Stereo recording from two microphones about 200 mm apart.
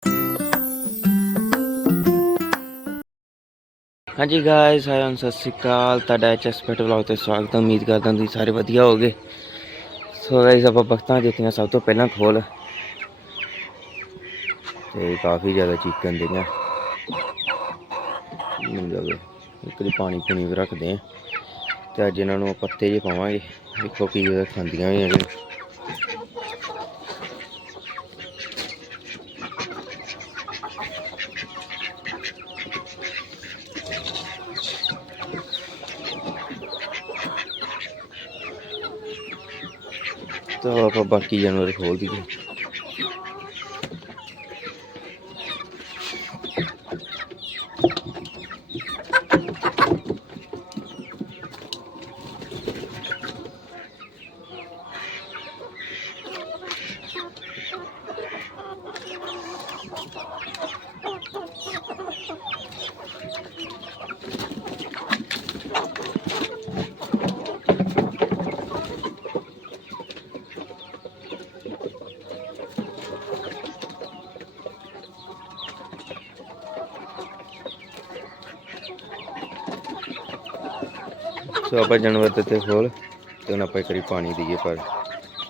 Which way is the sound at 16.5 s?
45° left (ahead or behind).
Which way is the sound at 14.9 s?
10° left (ahead or behind).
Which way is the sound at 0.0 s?
Centre (ahead or behind).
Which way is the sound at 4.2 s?
5° left (ahead or behind).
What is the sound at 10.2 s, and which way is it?
Speech, 15° left (ahead or behind).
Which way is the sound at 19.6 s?
20° left (ahead or behind).